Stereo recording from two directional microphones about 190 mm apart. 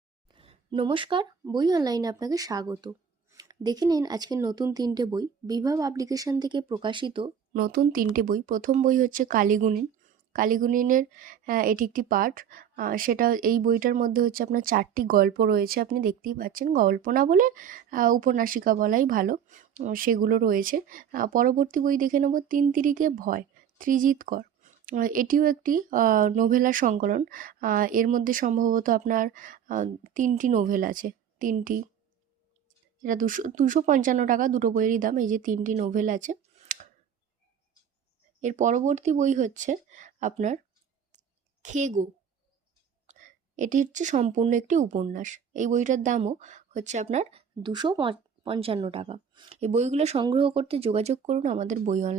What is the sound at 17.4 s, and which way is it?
A woman's voice, 45° right (ahead or behind).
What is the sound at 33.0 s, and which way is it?
A woman's voice, 45° right (ahead or behind).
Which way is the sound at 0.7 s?
25° right (ahead or behind).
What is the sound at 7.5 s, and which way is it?
A woman's voice, 55° right (ahead or behind).